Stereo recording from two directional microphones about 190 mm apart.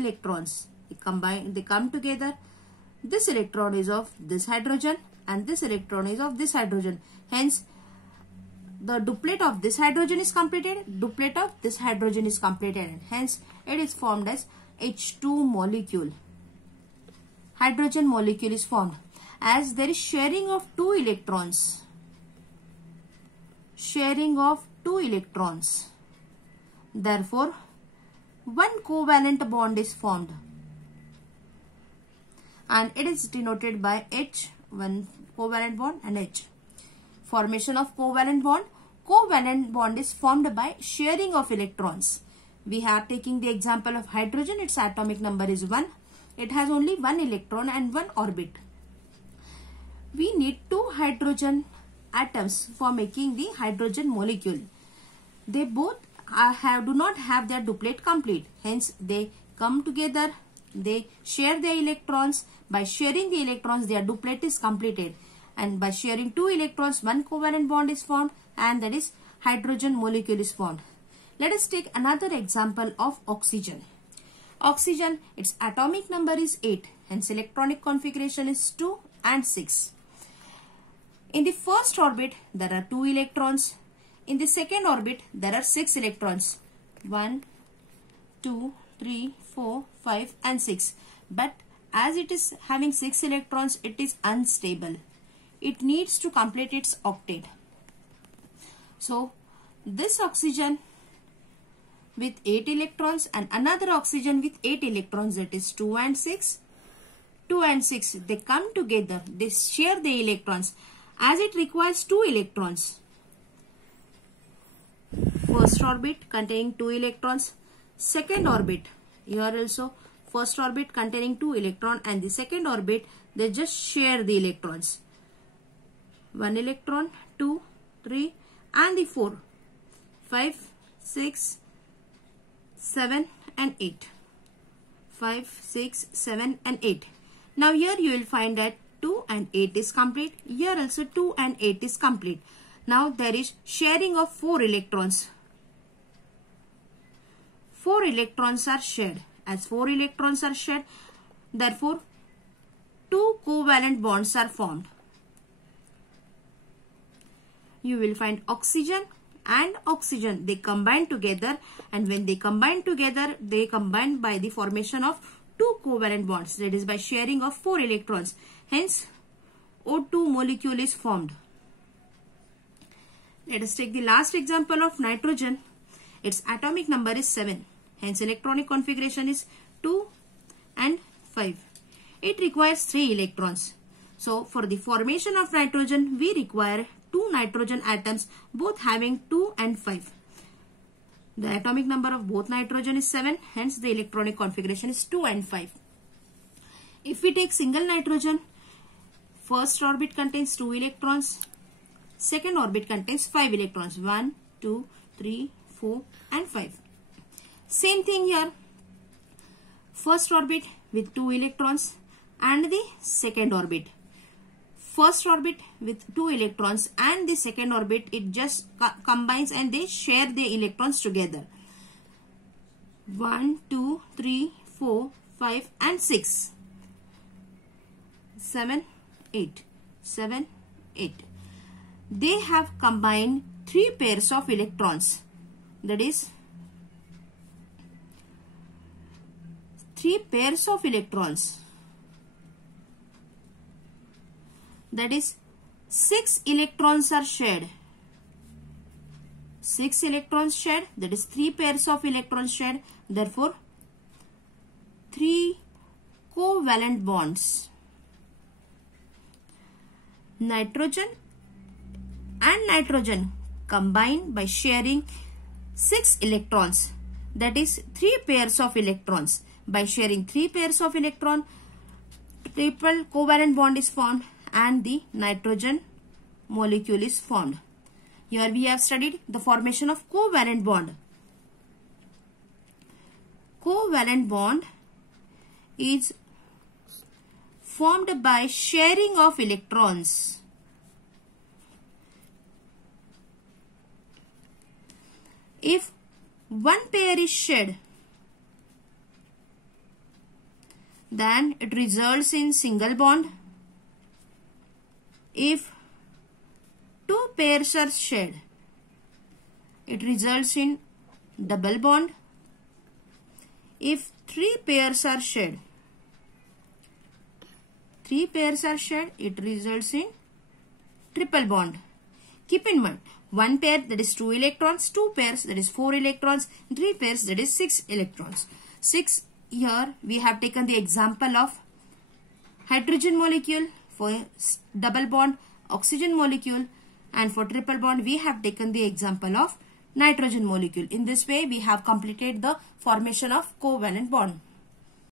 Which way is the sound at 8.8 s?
25° left (ahead or behind).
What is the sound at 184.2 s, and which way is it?
A woman's voice, 35° left (ahead or behind).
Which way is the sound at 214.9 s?
35° left (ahead or behind).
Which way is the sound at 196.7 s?
35° left (ahead or behind).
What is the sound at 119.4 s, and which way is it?
Speech, 30° left (ahead or behind).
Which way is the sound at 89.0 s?
30° left (ahead or behind).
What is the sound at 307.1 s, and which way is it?
A woman's voice, 40° left (ahead or behind).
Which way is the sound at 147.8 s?
35° left (ahead or behind).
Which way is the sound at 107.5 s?
30° left (ahead or behind).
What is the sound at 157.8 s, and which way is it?
A woman's voice, 35° left (ahead or behind).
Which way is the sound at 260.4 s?
35° left (ahead or behind).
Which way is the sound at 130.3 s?
30° left (ahead or behind).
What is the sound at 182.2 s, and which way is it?
A woman's voice, 35° left (ahead or behind).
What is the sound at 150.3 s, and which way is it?
A woman's voice, 35° left (ahead or behind).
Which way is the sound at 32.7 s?
20° left (ahead or behind).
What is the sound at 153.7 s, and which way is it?
A woman's voice, 30° left (ahead or behind).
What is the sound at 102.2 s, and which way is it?
Speech, 30° left (ahead or behind).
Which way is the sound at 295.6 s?
45° left (ahead or behind).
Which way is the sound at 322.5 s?
40° left (ahead or behind).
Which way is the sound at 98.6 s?
30° left (ahead or behind).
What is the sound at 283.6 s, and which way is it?
A woman's voice, 40° left (ahead or behind).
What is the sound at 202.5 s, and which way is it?
A woman's voice, 35° left (ahead or behind).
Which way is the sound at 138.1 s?
35° left (ahead or behind).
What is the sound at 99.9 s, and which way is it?
Speech, 30° left (ahead or behind).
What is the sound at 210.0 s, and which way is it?
Speech, 35° left (ahead or behind).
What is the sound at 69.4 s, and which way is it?
A woman's voice, 25° left (ahead or behind).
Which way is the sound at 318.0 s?
40° left (ahead or behind).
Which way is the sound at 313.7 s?
40° left (ahead or behind).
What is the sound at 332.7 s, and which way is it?
A woman's voice, 45° left (ahead or behind).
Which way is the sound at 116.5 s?
35° left (ahead or behind).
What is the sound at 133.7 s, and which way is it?
Speech, 35° left (ahead or behind).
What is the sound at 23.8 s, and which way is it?
Speech, 20° left (ahead or behind).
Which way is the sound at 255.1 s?
40° left (ahead or behind).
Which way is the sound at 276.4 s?
40° left (ahead or behind).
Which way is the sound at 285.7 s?
40° left (ahead or behind).